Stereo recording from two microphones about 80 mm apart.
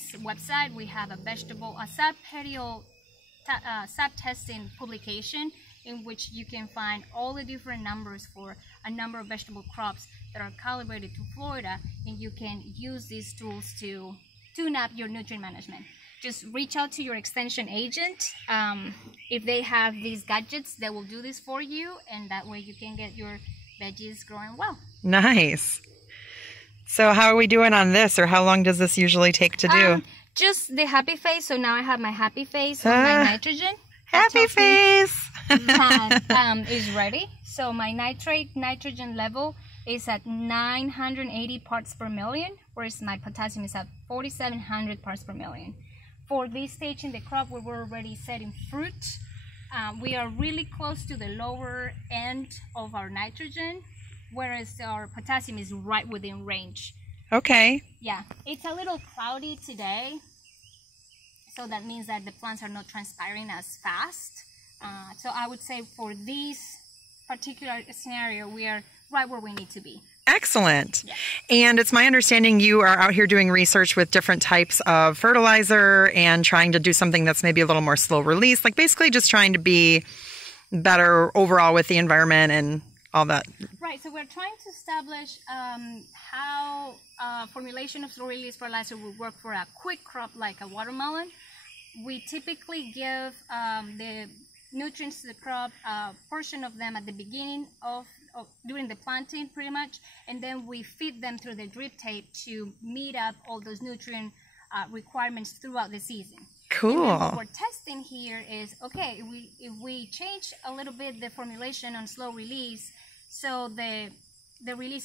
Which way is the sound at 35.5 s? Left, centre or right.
Centre.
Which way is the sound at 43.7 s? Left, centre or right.
Right.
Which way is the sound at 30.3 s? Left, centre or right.
Right.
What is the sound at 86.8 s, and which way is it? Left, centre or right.
Speech, left.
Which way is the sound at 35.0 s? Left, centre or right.
Centre.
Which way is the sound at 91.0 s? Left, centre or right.
Right.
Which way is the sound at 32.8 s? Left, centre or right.
Centre.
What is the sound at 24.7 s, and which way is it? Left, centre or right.
Speech, centre.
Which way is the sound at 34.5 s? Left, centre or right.
Centre.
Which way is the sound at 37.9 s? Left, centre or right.
Centre.